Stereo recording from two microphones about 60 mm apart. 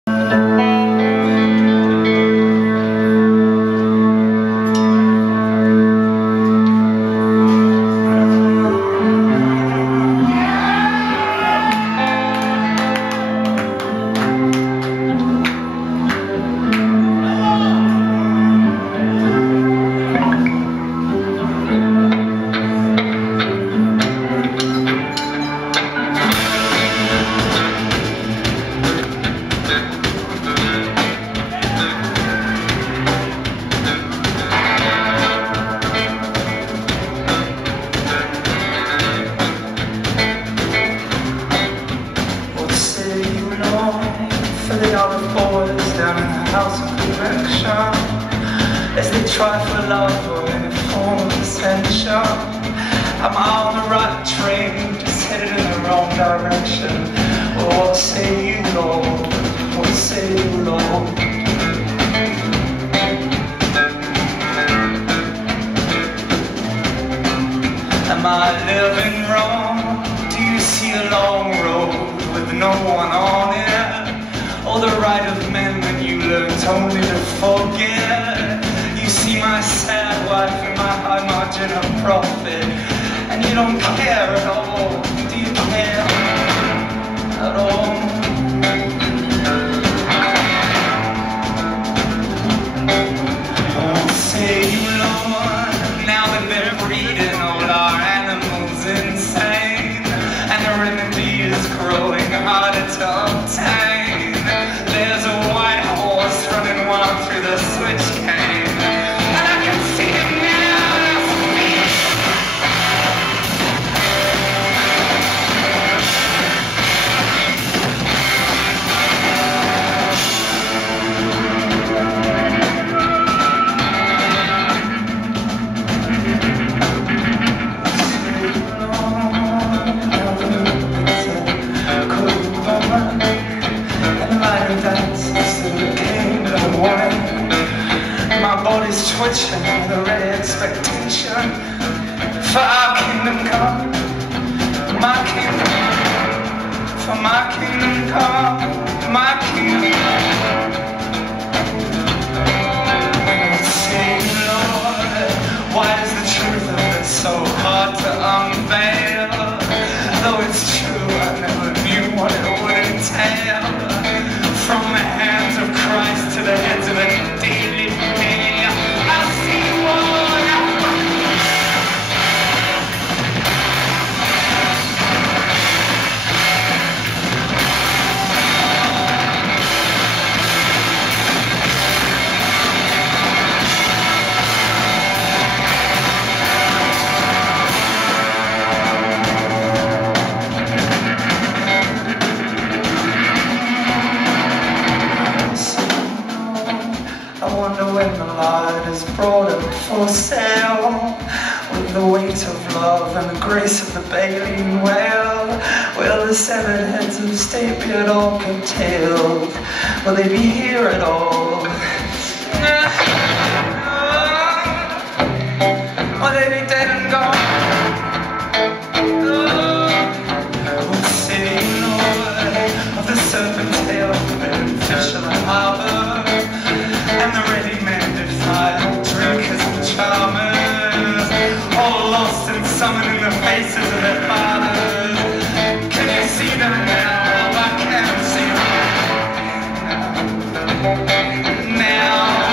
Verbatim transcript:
As they try for love or any form of ascension. Am I on the right train, just headed in the wrong direction? Oh, what say you, Lord? What say you, Lord? Am I living wrong? Do you see a long road with no one on it? Or the right of men that you learned only to forget? You see my sad wife and my high margin of profit, and you don't care at all. Do you care at all? Oh, say you, Lord, now that they're breeding all our animals insane, and the remedy is growing harder to obtain. There's a white horse running wild through the switch cane. My body's twitching with a red expectation for our kingdom come, my kingdom, for my kingdom come, my kingdom. Say, Lord, why is the truth of it so hard to unveil? Though it's true, I never knew what it would entail. From the hands of Christ to the heads of a daily failure, I see one. When the light is brought up for sale, with the weight of love and the grace of the baleen whale, will the severed heads of state be at all curtailed? Will they be here at all? Will they be dead and gone? Oh, say, Lord, of the serpent tail, the fish of the harbor, and the ready-mended fire drinkers and charmers, all lost and summoned in the faces of their fathers. Can you see them now? I can't see them now. Now.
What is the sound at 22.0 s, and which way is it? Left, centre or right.
Music, centre.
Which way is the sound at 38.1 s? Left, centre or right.
Centre.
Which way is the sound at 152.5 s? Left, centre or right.
Centre.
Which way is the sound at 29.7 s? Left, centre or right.
Centre.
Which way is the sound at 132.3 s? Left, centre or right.
Centre.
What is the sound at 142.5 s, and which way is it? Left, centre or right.
Music, centre.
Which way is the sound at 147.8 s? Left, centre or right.
Centre.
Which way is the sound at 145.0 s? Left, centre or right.
Centre.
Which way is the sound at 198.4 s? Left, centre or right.
Centre.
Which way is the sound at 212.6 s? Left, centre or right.
Centre.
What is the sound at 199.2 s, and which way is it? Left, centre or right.
A woman's voice, centre.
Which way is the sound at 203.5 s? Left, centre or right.
Centre.